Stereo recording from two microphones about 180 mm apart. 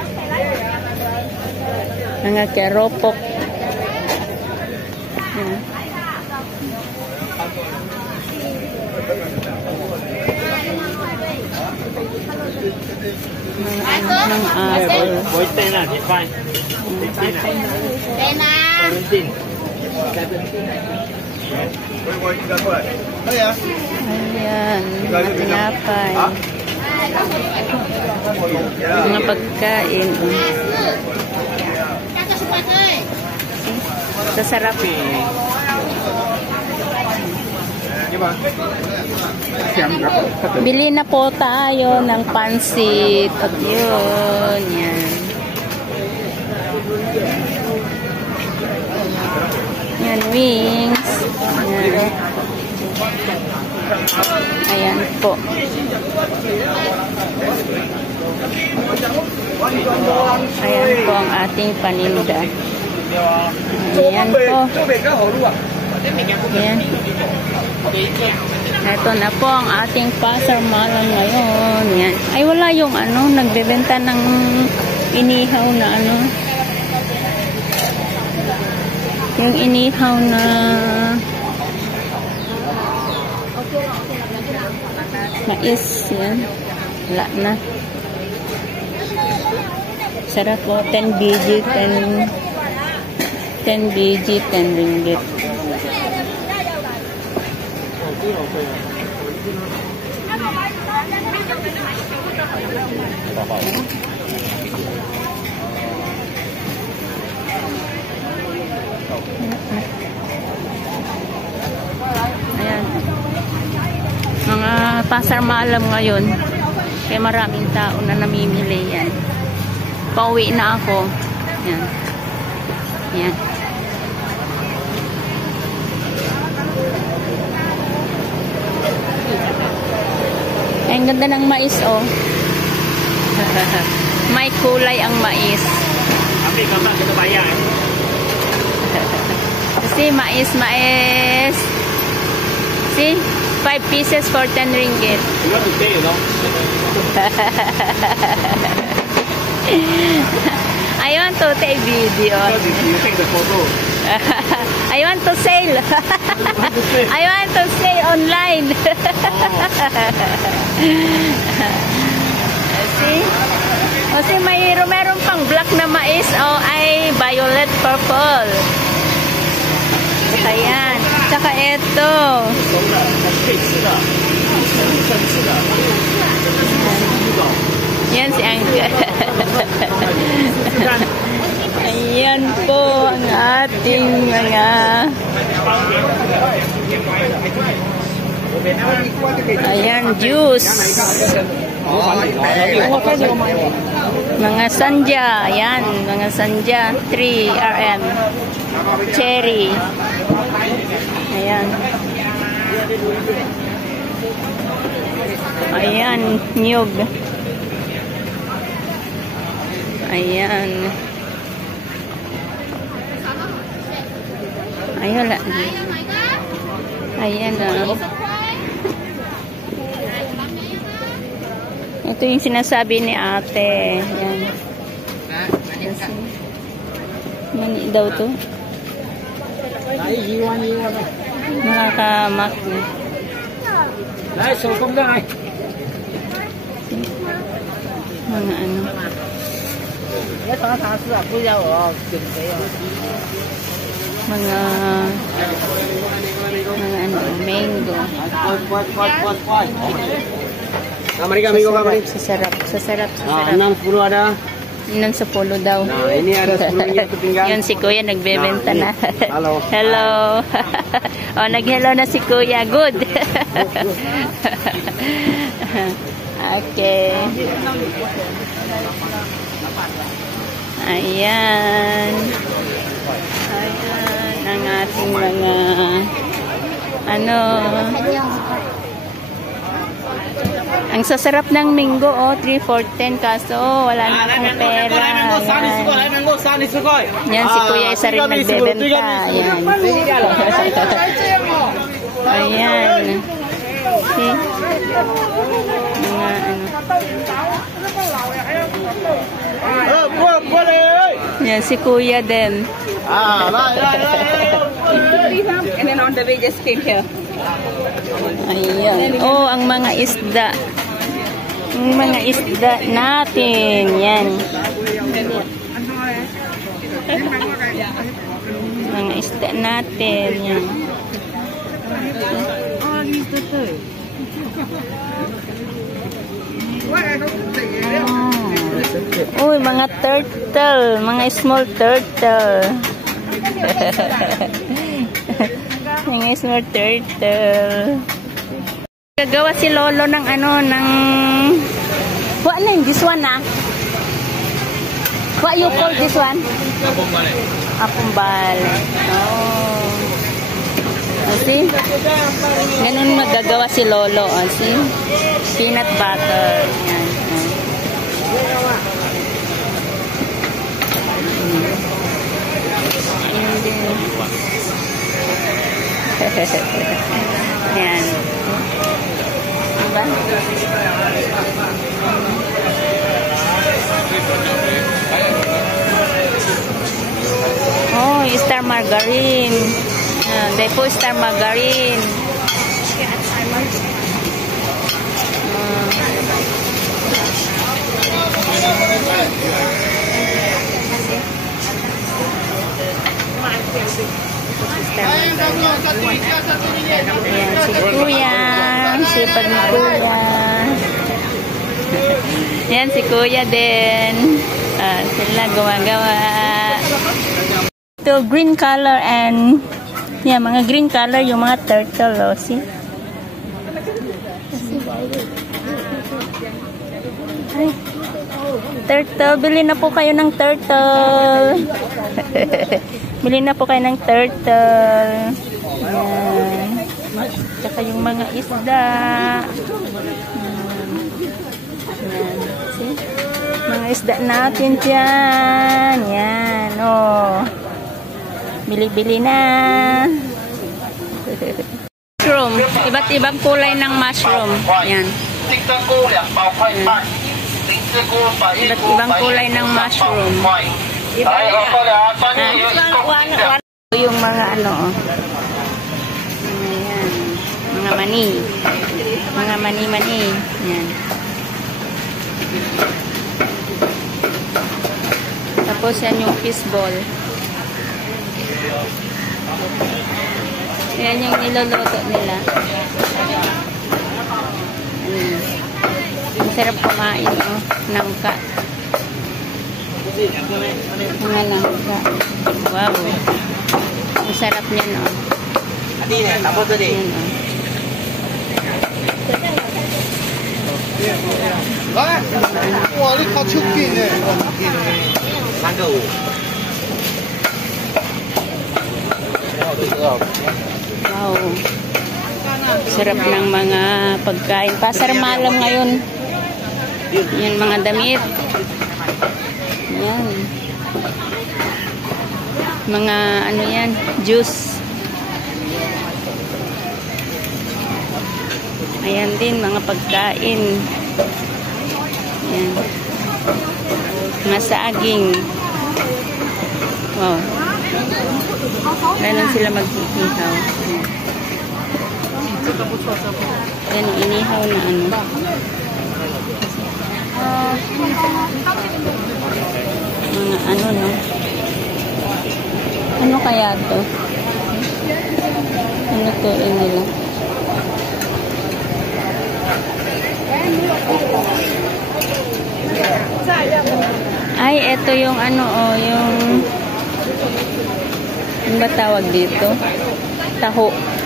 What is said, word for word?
Mga keropok. Hmm. Ng apple. Boy, ten na, fine. Ten na. Ten na. Seventeen. Ayan, mga tinapay. Mga pagkain. Sasarap. Bili na po tayo ng pansit. At yun, yan. Yan, wings. Yan. Ayan po. Ayan po ang ating paninda. Ayan po. Ayan. Ito na po ang ating pasar malam ngayon. Yan. Ay, wala yung ano, nagbebenta ng inihaw na ano. Yung inihaw na mais. Yan. Wala na. Sarap po. ten B G, ten B G, ten ringgit. Ayan. Mga pasar malam ngayon. Kaya maraming tao na namimili yan. Pauwi na ako. Yan. Yan. Ay, ang ganda ng mais, oh. May kulay ang mais. Kasi mais, mais. See? five pieces for ten ringgit. You want to pay, you know? I want to take video. You take the photo. I want to sell. I want to sell online. See? Kasi may meron pang black na mais o oh, ay violet purple. Ayan. Saka ito. Yan si Angga. Ayan po ang ating mga ayan, juice. Mga sanja. Ayan, mga sanja. three R M. Cherry. Ayan. Ayan, nyug. Ayan. Ayan lang. Ayan lang. Ito yung sinasabi ni ate. Ayan. Mani daw to. Nakakamak na. Mga ano. Mga mga ano, mango. Sasarap, sasarap, sasarap. enam sepuluh ada. enam sepuluh daw. Nah, ini ada sepuluh ringgit ketinggalan. Yan si Kuya nagbebenta nah, na. Hello. Hello. Oh, nag-hello na si Kuya. Good. Okay. Ayan. Ayan ang ating mga ano. Ang sasarap ng mango, oh, three for ten kaso wala na akong pera. Yan. Yan si Kuya isa rin nagbebenta. Ayan. Ayan. See? Mga ano. Yeah, si Kuya din. Ah, right, right, right. And then on the way just came here. Ayan. Oh, ang mga isda. Ang mga isda natin. Yan. Mga isda natin. Yan. Oh. Uy, mga turtle. Mga small turtle. Mga small turtle. Gagawa si Lolo ng ano, ng... What name? This one, ah? What you call this one? Apumbale. Apumbale. Oh. Oh, see? Ganun magagawa si Lolo. Oh, see? Peanut butter. Yan. Yan. Diba? Oh, star margarine. Uh, they put star margarine. Ayan, si Kuya. Sipag ni Kuya. Yan, si Kuya din. Uh, sila gumagawa. Ito, green color and yan, mga green color yung mga turtle, oh, see? Ay, turtle, bili na po kayo ng turtle. Bili na po kayo ng turtle. Yan. Saka yung mga isda. Yan. See? Mga isda natin dyan. Yan. Oh. Bili-bili na. Mushroom. Iba't ibang kulay ng mushroom. Yan. Iba't ibang kulay ng mushroom. Iba na. Yung mga ano. Ayan. Mga mani. Mga mani-mani. Yan. Tapos yan yung fishball. Yan yung niluluto nila. Ayan. Ang sarap kumain, oh, nangka. Mga langka. Wow. Ang sarap niya, no? Ayan, oh. Wow, ini kau cukin eh. Langka. Wow. Sarap ng mga pagkain. Pasar malam ngayon. Yan, mga damit. Yan. Mga ano yan, juice. Ayan din, mga pagkain. Yan. Mga saging. Wow. Ganun sila mag-ihaw. Yan, inihaw na ano. Mga ano, no? Ano kaya to? Ano to eh nila? Ay, ito yung ano, oh, yung ano ba tawag dito? Taho.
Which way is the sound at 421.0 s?
10° left (ahead or behind).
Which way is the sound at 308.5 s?
25° left (ahead or behind).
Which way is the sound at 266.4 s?
15° left (ahead or behind).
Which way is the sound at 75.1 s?
40° left (ahead or behind).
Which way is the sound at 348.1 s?
10° left (ahead or behind).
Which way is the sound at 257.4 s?
5° left (ahead or behind).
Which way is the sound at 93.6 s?
30° left (ahead or behind).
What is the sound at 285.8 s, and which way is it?
Speech, 85° left.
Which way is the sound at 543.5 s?
20° left (ahead or behind).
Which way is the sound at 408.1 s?
Centre (ahead or behind).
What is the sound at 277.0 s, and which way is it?
Speech, 5° left (ahead or behind).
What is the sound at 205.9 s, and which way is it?
Speech, 10° left (ahead or behind).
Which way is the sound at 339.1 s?
5° left (ahead or behind).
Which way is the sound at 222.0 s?
20° left (ahead or behind).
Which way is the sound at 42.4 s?
Centre (ahead or behind).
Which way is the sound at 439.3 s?
5° right (ahead or behind).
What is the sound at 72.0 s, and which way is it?
Speech, centre (ahead or behind).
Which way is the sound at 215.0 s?
10° left (ahead or behind).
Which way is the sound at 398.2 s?
10° left (ahead or behind).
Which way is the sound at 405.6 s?
Centre (ahead or behind).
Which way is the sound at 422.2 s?
5° left (ahead or behind).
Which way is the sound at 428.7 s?
5° right (ahead or behind).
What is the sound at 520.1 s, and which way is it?
Speech, centre (ahead or behind).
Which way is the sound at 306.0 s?
70° left (ahead or behind).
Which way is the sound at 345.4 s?
15° left (ahead or behind).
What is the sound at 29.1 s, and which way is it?
Speech, 5° left (ahead or behind).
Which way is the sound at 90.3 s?
35° left (ahead or behind).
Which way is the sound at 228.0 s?
30° left (ahead or behind).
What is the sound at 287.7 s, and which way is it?
Speech, 5° left (ahead or behind).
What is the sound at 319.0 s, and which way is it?
Speech, 5° left (ahead or behind).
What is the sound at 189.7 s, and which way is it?
Speech, 15° left (ahead or behind).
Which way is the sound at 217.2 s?
5° left (ahead or behind).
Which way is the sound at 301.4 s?
5° right (ahead or behind).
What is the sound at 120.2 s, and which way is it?
Speech, centre (ahead or behind).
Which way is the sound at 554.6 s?
5° left (ahead or behind).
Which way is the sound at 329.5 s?
15° left (ahead or behind).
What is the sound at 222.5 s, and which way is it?
A woman's voice, 5° left (ahead or behind).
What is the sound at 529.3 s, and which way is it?
Speech, 10° left (ahead or behind).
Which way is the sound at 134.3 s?
Centre (ahead or behind).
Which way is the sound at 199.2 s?
5° right (ahead or behind).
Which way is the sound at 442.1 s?
5° left (ahead or behind).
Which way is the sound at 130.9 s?
15° left (ahead or behind).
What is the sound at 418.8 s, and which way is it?
Speech, 5° left (ahead or behind).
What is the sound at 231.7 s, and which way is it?
A woman's voice, 10° left (ahead or behind).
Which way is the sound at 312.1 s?
10° left (ahead or behind).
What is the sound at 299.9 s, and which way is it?
Speech, 45° right (ahead or behind).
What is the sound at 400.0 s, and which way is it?
Vehicle, 20° left (ahead or behind).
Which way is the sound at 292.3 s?
15° left (ahead or behind).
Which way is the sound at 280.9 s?
Centre (ahead or behind).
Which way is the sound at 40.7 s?
20° left (ahead or behind).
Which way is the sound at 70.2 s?
35° left (ahead or behind).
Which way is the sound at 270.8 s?
5° left (ahead or behind).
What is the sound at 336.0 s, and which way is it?
Speech, 15° left (ahead or behind).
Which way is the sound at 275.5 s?
35° left (ahead or behind).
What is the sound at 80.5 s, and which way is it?
Music, 25° left (ahead or behind).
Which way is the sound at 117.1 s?
5° right (ahead or behind).